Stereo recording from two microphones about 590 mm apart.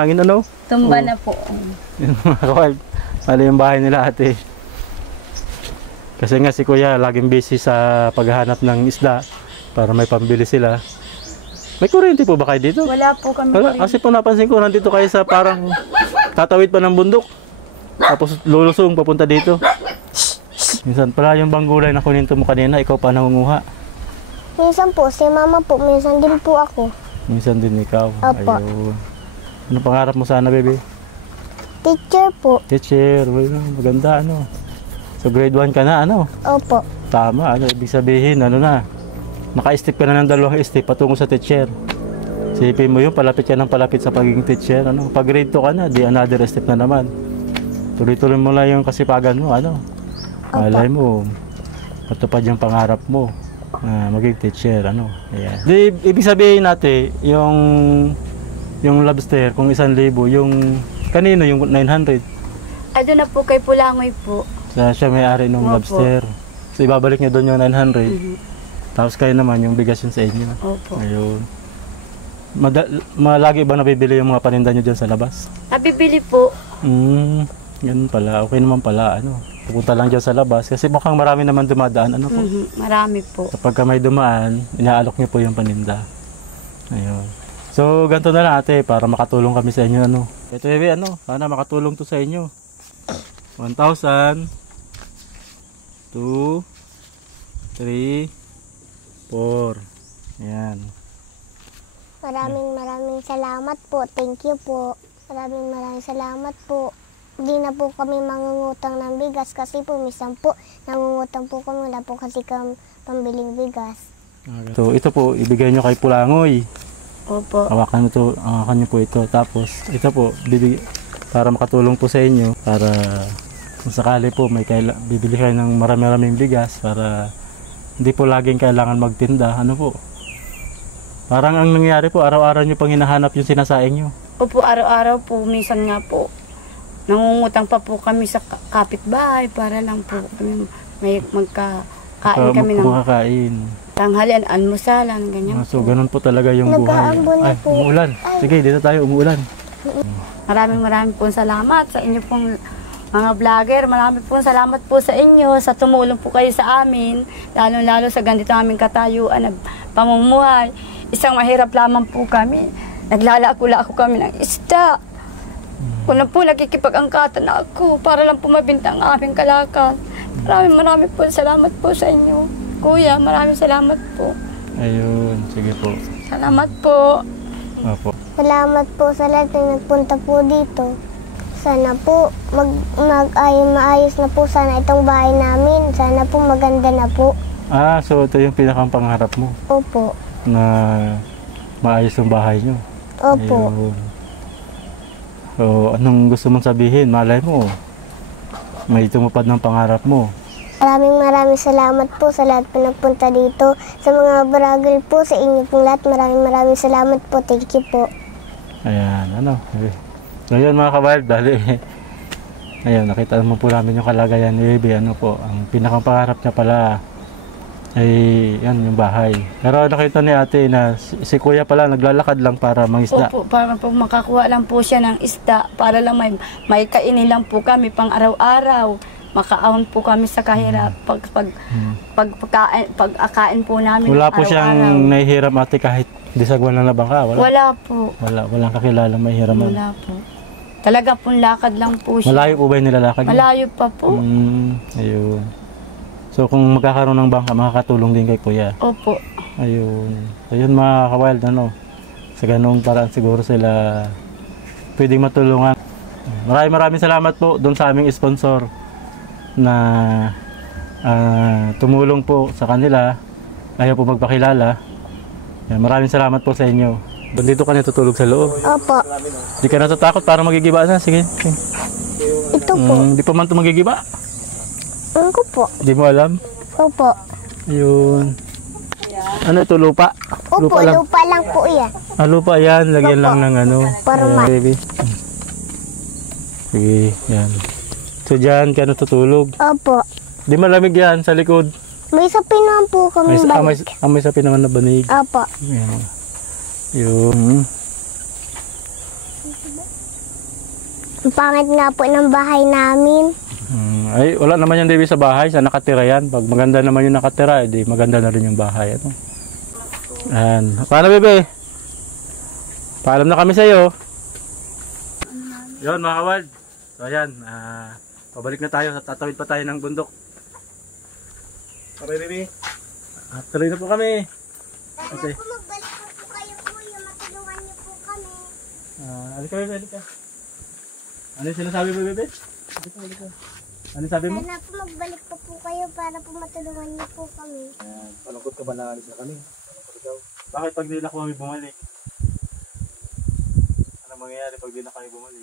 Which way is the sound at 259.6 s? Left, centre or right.
Right.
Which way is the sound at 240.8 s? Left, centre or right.
Left.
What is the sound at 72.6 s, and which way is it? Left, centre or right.
Speech, right.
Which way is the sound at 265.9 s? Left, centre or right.
Right.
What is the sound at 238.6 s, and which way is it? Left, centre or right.
A man's voice, right.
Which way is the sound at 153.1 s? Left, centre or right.
Left.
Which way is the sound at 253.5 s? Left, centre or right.
Right.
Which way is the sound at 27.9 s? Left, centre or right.
Right.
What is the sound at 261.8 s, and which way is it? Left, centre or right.
A man's voice, right.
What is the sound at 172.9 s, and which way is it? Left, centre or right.
A woman's voice, left.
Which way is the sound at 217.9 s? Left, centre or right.
Right.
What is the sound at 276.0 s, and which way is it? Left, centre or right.
Speech, right.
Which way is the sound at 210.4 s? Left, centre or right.
Right.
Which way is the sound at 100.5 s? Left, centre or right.
Right.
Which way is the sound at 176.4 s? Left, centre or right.
Left.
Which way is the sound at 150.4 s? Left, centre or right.
Left.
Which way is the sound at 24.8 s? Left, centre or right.
Left.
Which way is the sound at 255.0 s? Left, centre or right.
Right.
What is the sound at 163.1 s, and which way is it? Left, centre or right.
A woman's voice, left.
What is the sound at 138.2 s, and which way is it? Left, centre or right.
Speech, left.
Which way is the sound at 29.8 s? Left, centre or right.
Right.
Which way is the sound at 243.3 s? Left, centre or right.
Left.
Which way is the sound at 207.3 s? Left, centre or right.
Left.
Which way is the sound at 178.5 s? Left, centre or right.
Left.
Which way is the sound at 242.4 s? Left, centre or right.
Right.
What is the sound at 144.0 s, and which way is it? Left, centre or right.
Speech, left.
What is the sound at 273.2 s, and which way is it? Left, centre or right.
A man's voice, right.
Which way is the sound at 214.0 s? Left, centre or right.
Right.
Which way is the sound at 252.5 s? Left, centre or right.
Right.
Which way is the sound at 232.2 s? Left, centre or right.
Left.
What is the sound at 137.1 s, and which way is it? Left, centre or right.
Speech, left.